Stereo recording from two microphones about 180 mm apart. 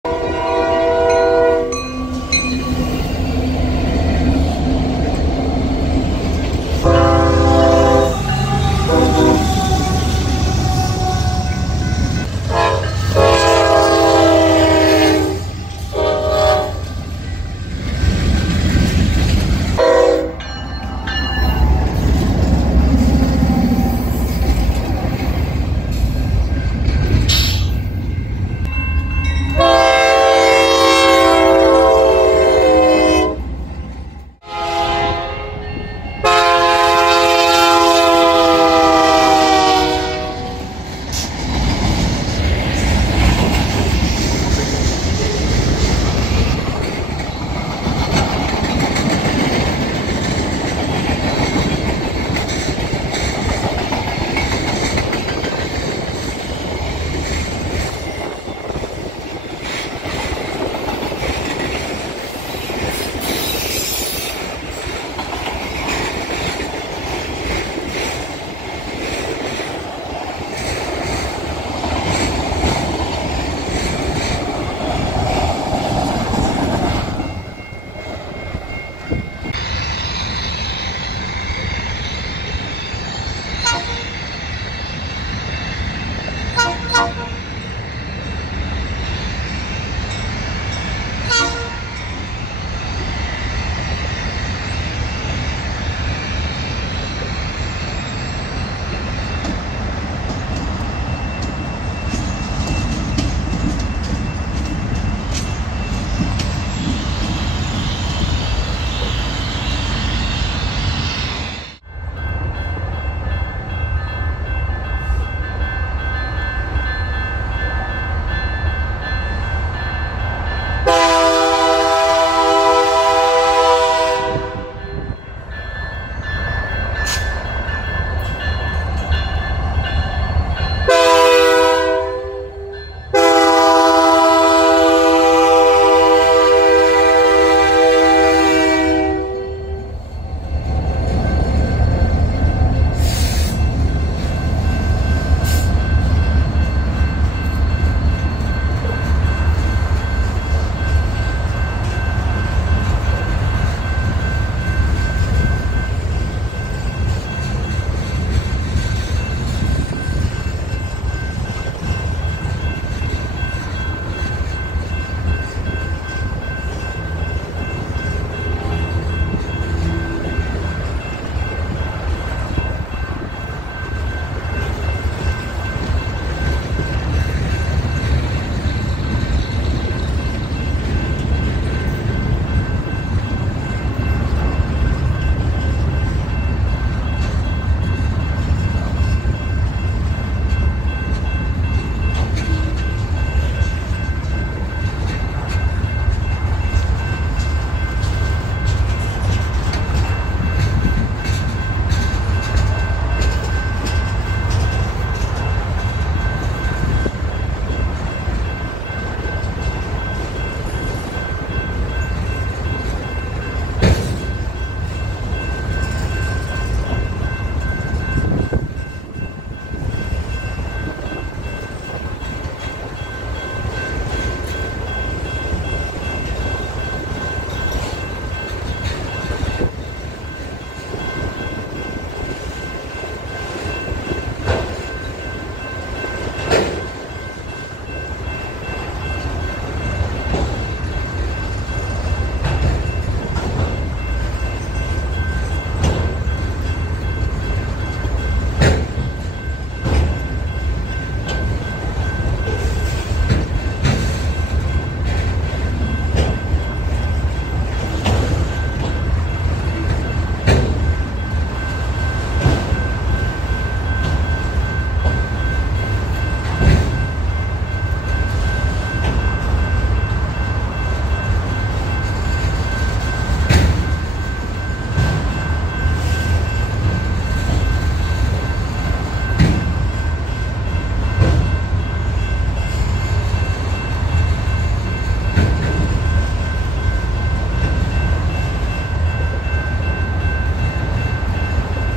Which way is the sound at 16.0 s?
30° left (ahead or behind).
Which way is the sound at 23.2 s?
50° right (ahead or behind).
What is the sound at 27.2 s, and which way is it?
Music, 25° left (ahead or behind).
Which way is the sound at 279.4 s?
70° left (ahead or behind).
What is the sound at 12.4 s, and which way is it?
Train, centre (ahead or behind).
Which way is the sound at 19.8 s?
5° right (ahead or behind).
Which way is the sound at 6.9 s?
10° right (ahead or behind).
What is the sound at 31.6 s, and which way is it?
Train, 30° left (ahead or behind).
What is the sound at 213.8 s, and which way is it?
Vehicle, 60° left (ahead or behind).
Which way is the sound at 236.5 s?
55° left (ahead or behind).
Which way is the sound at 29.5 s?
5° right (ahead or behind).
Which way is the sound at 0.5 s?
5° left (ahead or behind).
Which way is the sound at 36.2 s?
5° right (ahead or behind).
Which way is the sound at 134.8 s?
30° left (ahead or behind).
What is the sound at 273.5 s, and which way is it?
Vehicle, 60° left (ahead or behind).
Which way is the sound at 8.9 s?
35° left (ahead or behind).